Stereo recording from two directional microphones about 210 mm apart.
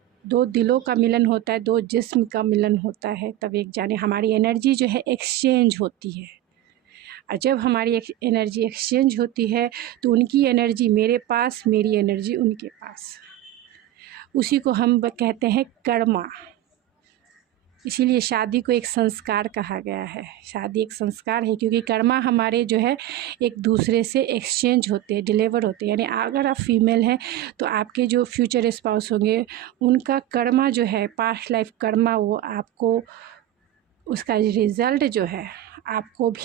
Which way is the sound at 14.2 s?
45° right (ahead or behind).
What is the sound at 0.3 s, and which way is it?
Speech, 50° right (ahead or behind).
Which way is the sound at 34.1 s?
45° right (ahead or behind).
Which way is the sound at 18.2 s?
45° right (ahead or behind).